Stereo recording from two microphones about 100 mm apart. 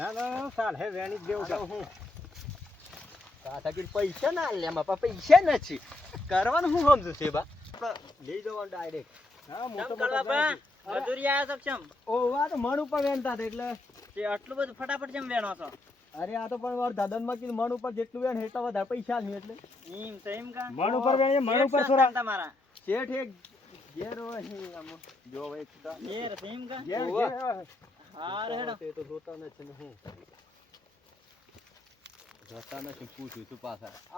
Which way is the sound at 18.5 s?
10° left (ahead or behind).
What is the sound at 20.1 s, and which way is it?
Speech, 25° right (ahead or behind).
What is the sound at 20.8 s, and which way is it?
Speech, 70° left (ahead or behind).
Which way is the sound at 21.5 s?
25° right (ahead or behind).